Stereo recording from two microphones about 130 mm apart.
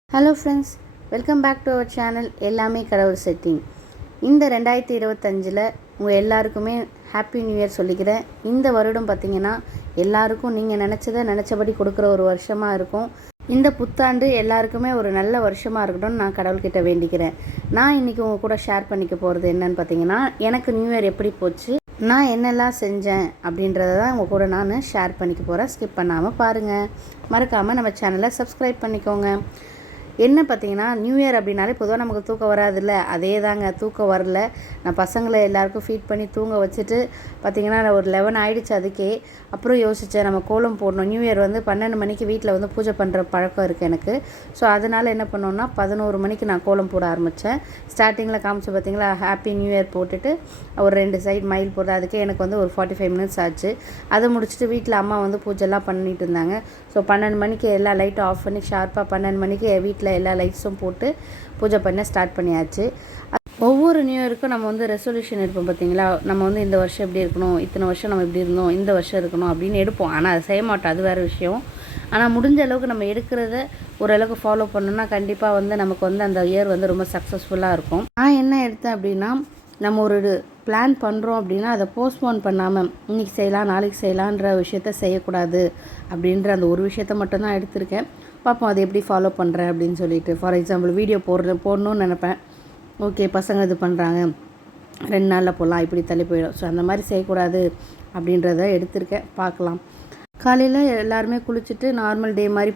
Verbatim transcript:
Hello friends, welcome back to our channel எல்லாமே கடவுள் setting. இந்த ரெண்டாயிரத்தி இருபத்தஞ்சில் உங்கள் எல்லாருக்குமே ஹாப்பி நியூ இயர் சொல்லிக்கிறேன். இந்த வருடம் பார்த்திங்கன்னா எல்லாருக்கும் நீங்கள் நினச்சதை நினச்சபடி கொடுக்குற ஒரு வருஷமாக இருக்கும். இந்த புத்தாண்டு எல்லாருக்குமே ஒரு நல்ல வருஷமாக இருக்கணும்னு நான் கடவுள்கிட்ட வேண்டிக்கிறேன். நான் இன்றைக்கி உங்கள் கூட ஷேர் பண்ணிக்க போகிறது என்னன்னு பார்த்தீங்கன்னா, எனக்கு நியூ இயர் எப்படி போச்சு, நான் என்னெல்லாம் செஞ்சேன் அப்படின்றத தான் உங்கள் கூட நான் ஷேர் பண்ணிக்க போகிறேன். ஸ்கிப் பண்ணாமல் பாருங்கள். மறக்காமல் நம்ம சேனலை சப்ஸ்கிரைப் பண்ணிக்கோங்க. என்ன பார்த்தீங்கன்னா, நியூ இயர் அப்படின்னாலே பொதுவாக நமக்கு தூக்கம் வராதில்ல, அதே தாங்க தூக்கம் வரல. நான் பசங்களை எல்லாருக்கும் ஃபீட் பண்ணி தூங்க வச்சுட்டு பார்த்திங்கன்னா ஒரு லெவன் ஆகிடுச்சு. அதுக்கே அப்புறம் யோசித்தேன், நம்ம கோலம் போடணும். நியூ இயர் வந்து பன்னெண்டு மணிக்கு வீட்டில் வந்து பூஜை பண்ணுற பழக்கம் இருக்குது எனக்கு. ஸோ அதனால் என்ன பண்ணோன்னா பதினோரு மணிக்கு நான் கோலம் போட ஆரம்பித்தேன். ஸ்டார்டிங்கில் காமிச்சு பார்த்திங்களா, ஹாப்பி நியூ இயர் போட்டுட்டு ஒரு ரெண்டு சைடு மயில் போடுறது. அதுக்கே எனக்கு வந்து ஒரு ஃபார்ட்டி ஃபைவ் மினிட்ஸ் ஆச்சு. அதை முடிச்சுட்டு வீட்டில் அம்மா வந்து பூஜைலாம் பண்ணிட்டு இருந்தாங்க. ஸோ பன்னெண்டு மணிக்கு எல்லா லைட்டும் ஆஃப் பண்ணி ஷார்ப்பாக பன்னெண்டு மணிக்கு வீட்டில் எல்லா லைட்ஸும் போட்டு பூஜை பண்ண ஸ்டார்ட் பண்ணியாச்சு. ஒவ்வொரு நியூ இயருக்கும் நம்ம வந்து ரெசல்யூஷன் எடுப்போம் பார்த்திங்களா. நம்ம வந்து இந்த வருஷம் எப்படி இருக்கணும், இத்தனை வருஷம் நம்ம இப்படி இருந்தோம், இந்த வருஷம் இருக்கணும் அப்படின்னு எடுப்போம். ஆனால் அதை செய்ய மாட்டோம், அது வேறு விஷயம். ஆனால் முடிஞ்ச அளவுக்கு நம்ம எடுக்கிறத ஓரளவுக்கு ஃபாலோ பண்ணோன்னா கண்டிப்பாக வந்து நமக்கு வந்து அந்த இயர் வந்து ரொம்ப சக்ஸஸ்ஃபுல்லாக இருக்கும். நான் என்ன எடுத்தேன் அப்படின்னா, நம்ம ஒரு பிளான் பண்ணுறோம் அப்படின்னா அதை போஸ்ட்போன் பண்ணாமல் இன்றைக்கி செய்யலாம் நாளைக்கு செய்யலான்ற விஷயத்த செய்யக்கூடாது அப்படின்ற அந்த ஒரு விஷயத்த மட்டும்தான் எடுத்திருக்கேன். பார்ப்போம் அதை எப்படி ஃபாலோ பண்ணுறேன் அப்படின்னு சொல்லிட்டு. ஃபார் எக்ஸாம்பிள் வீடியோ போடுற போடணும்னு நினப்பேன். ஓகே, பசங்க இது பண்ணுறாங்க, ரெண்டு நாளில் போடலாம், இப்படி தள்ளி போயிடும். ஸோ அந்த மாதிரி செய்யக்கூடாது அப்படின்றத எடுத்திருக்கேன். பார்க்கலாம். காலையில் எல்லாருமே குளிச்சுட்டு நார்மல் டே மாதிரி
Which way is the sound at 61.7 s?
20° right (ahead or behind).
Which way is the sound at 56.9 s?
10° right (ahead or behind).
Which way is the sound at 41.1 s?
25° right (ahead or behind).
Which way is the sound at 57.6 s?
25° right (ahead or behind).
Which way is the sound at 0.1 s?
30° right (ahead or behind).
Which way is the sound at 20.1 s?
15° right (ahead or behind).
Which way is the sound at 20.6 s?
15° right (ahead or behind).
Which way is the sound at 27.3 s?
40° right (ahead or behind).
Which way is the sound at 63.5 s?
15° right (ahead or behind).